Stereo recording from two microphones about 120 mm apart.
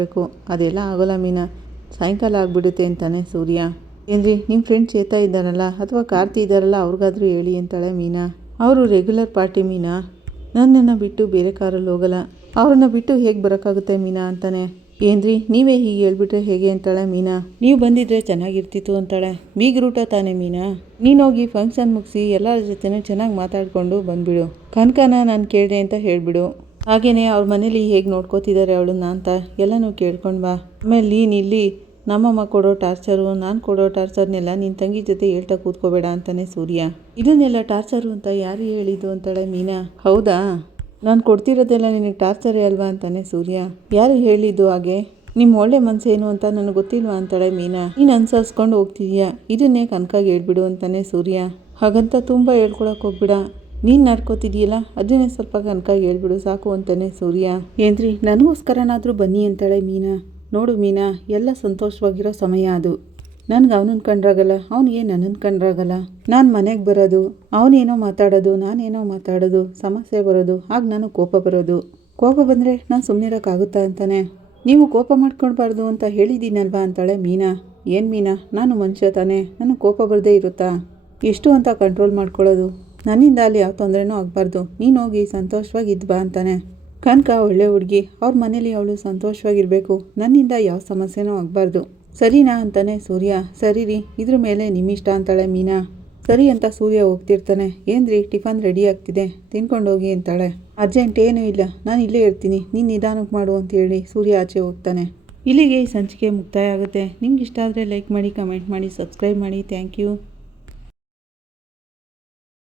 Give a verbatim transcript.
ಬೇಕು. ಅದೆಲ್ಲ ಆಗೋಲ್ಲ ಮೀನಾ, ಸಾಯಂಕಾಲ ಆಗಿಬಿಡುತ್ತೆ ಅಂತಾನೆ ಸೂರ್ಯ. ಏನ್ರಿ ನಿಮ್ಮ ಫ್ರೆಂಡ್ ಚೇತಾ ಇದ್ದಾರಲ್ಲ ಅಥವಾ ಕಾರ್ತಿ ಇದ್ದಾರಲ್ಲ ಅವ್ರಿಗಾದರೂ ಹೇಳಿ ಅಂತಾಳೆ ಮೀನಾ. ಅವರು ರೆಗ್ಯುಲರ್ ಪಾರ್ಟಿ ಮೀನಾ, ನನ್ನನ್ನು ಬಿಟ್ಟು ಬೇರೆ ಕಾರಲ್ಲಿ ಹೋಗಲ್ಲ, ಅವ್ರನ್ನ ಬಿಟ್ಟು ಹೇಗೆ ಬರೋಕ್ಕಾಗುತ್ತೆ ಮೀನಾ ಅಂತಾನೆ. ಏನ್ರಿ ನೀವೇ ಹೀಗೆ ಹೇಳ್ಬಿಟ್ರೆ ಹೇಗೆ ಅಂತಾಳೆ ಮೀನಾ. ನೀವು ಬಂದಿದ್ರೆ ಚೆನ್ನಾಗಿರ್ತಿತ್ತು ಅಂತಾಳೆ. ಬೀಗ್ ರೂಟ ತಾನೇ ಮೀನಾ, ನೀನೋಗಿ ಫಂಕ್ಷನ್ ಮುಗಿಸಿ ಎಲ್ಲರ ಜೊತೆನೂ ಚೆನ್ನಾಗಿ ಮಾತಾಡಿಕೊಂಡು ಬಂದುಬಿಡು. ಕನಕನ ನಾನು ಕೇಳಿದೆ ಅಂತ ಹೇಳಿಬಿಡು. ಹಾಗೆಯೇ ಅವ್ರ ಮನೇಲಿ ಹೇಗೆ ನೋಡ್ಕೋತಿದ್ದಾರೆ ಅವಳನ್ನ ಅಂತ ಎಲ್ಲನೂ ಕೇಳ್ಕೊಂಡು ಬಾ. ಆಮೇಲೆ ನೀನು ಇಲ್ಲಿ ನಮ್ಮಮ್ಮ ಕೊಡೋ ಟಾರ್ಚರು, ನಾನು ಕೊಡೋ ಟಾರ್ಚರ್ನೆಲ್ಲ ನಿನ್ನ ತಂಗಿ ಜೊತೆ ಹೇಳ್ತಾ ಕೂತ್ಕೋಬೇಡ ಅಂತಾನೆ ಸೂರ್ಯ. ಇದನ್ನೆಲ್ಲ ಟಾರ್ಚರು ಅಂತ ಯಾರು ಹೇಳಿದ್ದು ಅಂತಾಳೆ ಮೀನಾ. ಹೌದಾ, ನಾನು ಕೊಡ್ತಿರೋದೆಲ್ಲ ನಿನಗೆ ಟಾರ್ಚರೇ ಅಲ್ವಾ ಅಂತಾನೆ ಸೂರ್ಯ. ಯಾರು ಹೇಳಿದ್ದು ಹಾಗೆ? ನಿಮ್ಮ ಒಳ್ಳೆ ಮನಸ್ಸೇನು ಅಂತ ನನಗೆ ಗೊತ್ತಿಲ್ವಾ ಅಂತಾಳೆ ಮೀನಾ. ನೀನು ಅನ್ಸರ್ಸ್ಕೊಂಡು ಹೋಗ್ತಿದೀಯಾ, ಇದನ್ನೇ ಕನಕಾಗಿ ಹೇಳ್ಬಿಡು ಅಂತಾನೆ ಸೂರ್ಯ. ಹಾಗಂತ ತುಂಬ ಹೇಳ್ಕೊಳಕ್ಕೆ ಹೋಗ್ಬಿಡ, ನೀನು ನಡ್ಕೋತಿದೀಯಲ್ಲ ಅದನ್ನೇ ಸ್ವಲ್ಪ ಕನಕಾಗಿ ಹೇಳ್ಬಿಡು ಸಾಕು ಅಂತಾನೆ ಸೂರ್ಯ. ಏನ್ರಿ ನನಗೋಸ್ಕರನಾದರೂ ಬನ್ನಿ ಅಂತಾಳೆ ಮೀನಾ. ನೋಡು ಮೀನಾ, ಎಲ್ಲ ಸಂತೋಷವಾಗಿರೋ ಸಮಯ ಅದು. ನನಗೆ ಅವನನ್ನು ಕಂಡ್ರಾಗಲ್ಲ, ಅವನಿಗೆ ನನ್ನನ್ನು ಕಂಡ್ರಾಗಲ್ಲ. ನಾನು ಮನೆಗೆ ಬರೋದು, ಅವನೇನೋ ಮಾತಾಡೋದು, ನಾನೇನೋ ಮಾತಾಡೋದು, ಸಮಸ್ಯೆ ಬರೋದು, ಆಗ ನಾನು ಕೋಪ ಬರೋದು. ಕೋಪ ಬಂದರೆ ನಾನು ಸುಮ್ಮನಿರೋಕ್ಕಾಗುತ್ತಾ ಅಂತಾನೆ. ನೀವು ಕೋಪ ಮಾಡ್ಕೊಳ್ಬಾರ್ದು ಅಂತ ಹೇಳಿದ್ದೀನಲ್ವಾ ಅಂತಾಳೆ ಮೀನಾ. ಏನು ಮೀನಾ, ನಾನು ಮನುಷ್ಯ ತಾನೇ, ನನಗೆ ಕೋಪ ಬರದೇ ಇರುತ್ತಾ? ಎಷ್ಟು ಅಂತ ಕಂಟ್ರೋಲ್ ಮಾಡ್ಕೊಳ್ಳೋದು? ನನ್ನಿಂದ ಅಲ್ಲಿ ಯಾವ ತೊಂದರೆನೂ ಆಗಬಾರ್ದು, ನೀನು ಹೋಗಿ ಸಂತೋಷವಾಗಿ ಇದ್ದು ಬಾ ಅಂತಾನೆ. ಕನಕ ಒಳ್ಳೆ ಹುಡುಗಿ, ಅವ್ರ ಮನೇಲಿ ಅವಳು ಸಂತೋಷವಾಗಿರಬೇಕು, ನನ್ನಿಂದ ಯಾವ ಸಮಸ್ಯೆನೂ ಆಗಬಾರ್ದು, ಸರಿನಾ ಅಂತಾನೆ ಸೂರ್ಯ. ಸರಿ ರೀ, ಇದ್ರ ಮೇಲೆ ನಿಮ್ಮಿಷ್ಟ ಅಂತಾಳೆ ಮೀನಾ. ಸರಿ ಅಂತ ಸೂರ್ಯ ಹೋಗ್ತಿರ್ತಾನೆ. ಏನ್ರಿ ಟಿಫನ್ ರೆಡಿ ಆಗ್ತಿದೆ, ತಿನ್ಕೊಂಡೋಗಿ ಅಂತಾಳೆ. ಅರ್ಜೆಂಟ್ ಏನೂ ಇಲ್ಲ, ನಾನು ಇಲ್ಲೇ ಇರ್ತೀನಿ, ನೀನು ನಿಧಾನಕ್ಕೆ ಮಾಡು ಅಂತೇಳಿ ಸೂರ್ಯ ಆಚೆ ಹೋಗ್ತಾನೆ. ಇಲ್ಲಿಗೆ ಈ ಸಂಚಿಕೆ ಮುಕ್ತಾಯ ಆಗುತ್ತೆ. ನಿಮ್ಗೆ ಇಷ್ಟ ಆದರೆ ಲೈಕ್ ಮಾಡಿ, ಕಮೆಂಟ್ ಮಾಡಿ, ಸಬ್ಸ್ಕ್ರೈಬ್ ಮಾಡಿ. Thank you.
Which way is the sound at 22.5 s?
50° right (ahead or behind).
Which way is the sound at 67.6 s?
55° right (ahead or behind).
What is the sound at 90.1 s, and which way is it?
A woman's voice, 60° right (ahead or behind).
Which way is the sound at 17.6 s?
55° right (ahead or behind).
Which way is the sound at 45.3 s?
50° right (ahead or behind).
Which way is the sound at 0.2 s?
40° right (ahead or behind).